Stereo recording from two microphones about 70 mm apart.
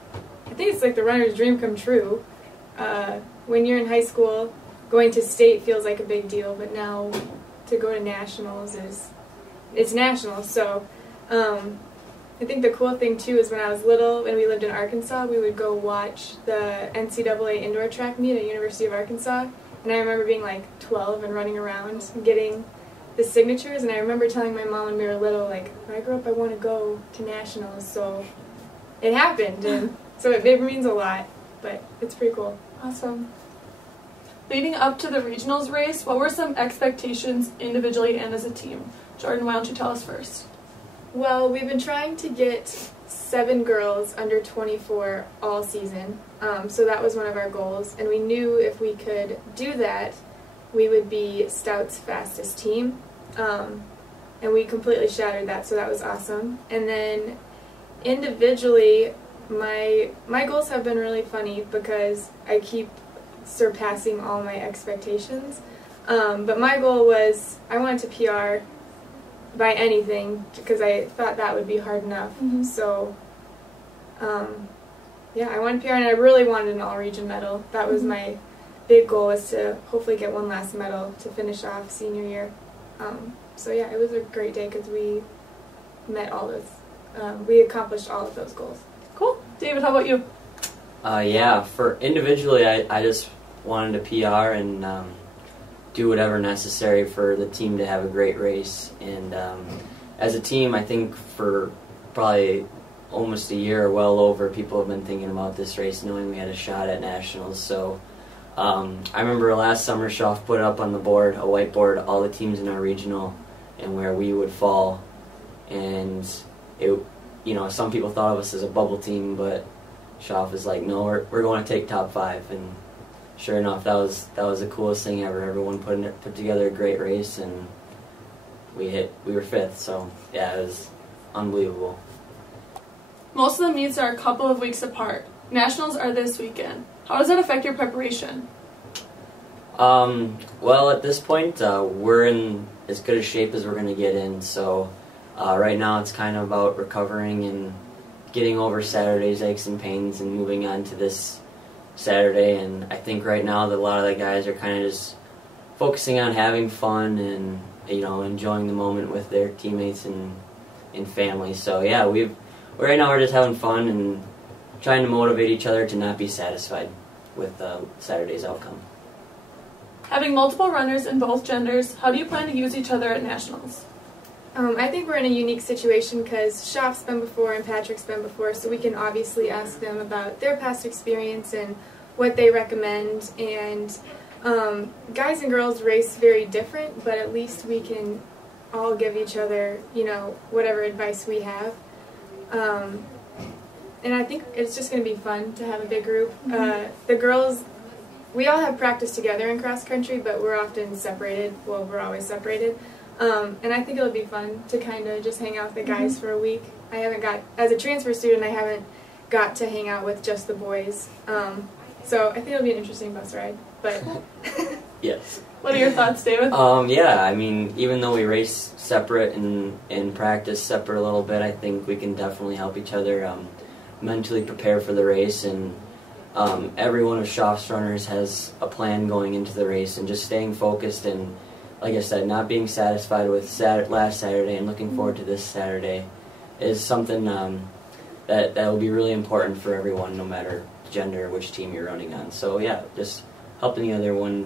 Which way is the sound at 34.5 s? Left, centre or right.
Centre.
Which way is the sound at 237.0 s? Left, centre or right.
Centre.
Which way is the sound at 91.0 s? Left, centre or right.
Centre.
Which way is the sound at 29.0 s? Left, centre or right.
Centre.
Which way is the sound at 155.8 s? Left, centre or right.
Centre.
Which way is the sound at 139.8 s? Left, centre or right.
Centre.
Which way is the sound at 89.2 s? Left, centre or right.
Centre.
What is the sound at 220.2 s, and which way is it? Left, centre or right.
A woman's voice, centre.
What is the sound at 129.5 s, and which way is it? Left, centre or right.
A man's voice, centre.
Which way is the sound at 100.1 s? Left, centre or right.
Centre.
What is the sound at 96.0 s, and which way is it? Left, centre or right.
Speech, centre.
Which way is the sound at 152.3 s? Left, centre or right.
Centre.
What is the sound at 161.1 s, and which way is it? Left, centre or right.
Speech, centre.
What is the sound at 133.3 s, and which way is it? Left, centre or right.
A woman's voice, centre.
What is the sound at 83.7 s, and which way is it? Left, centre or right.
A woman's voice, centre.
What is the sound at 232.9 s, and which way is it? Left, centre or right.
Speech, centre.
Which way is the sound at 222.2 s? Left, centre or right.
Centre.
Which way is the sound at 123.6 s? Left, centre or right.
Centre.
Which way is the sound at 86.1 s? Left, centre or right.
Centre.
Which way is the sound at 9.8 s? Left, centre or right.
Centre.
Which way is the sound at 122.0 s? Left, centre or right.
Centre.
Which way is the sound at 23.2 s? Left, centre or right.
Centre.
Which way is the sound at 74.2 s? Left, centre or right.
Centre.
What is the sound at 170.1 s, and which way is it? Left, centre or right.
A woman's voice, centre.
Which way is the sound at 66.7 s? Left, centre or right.
Centre.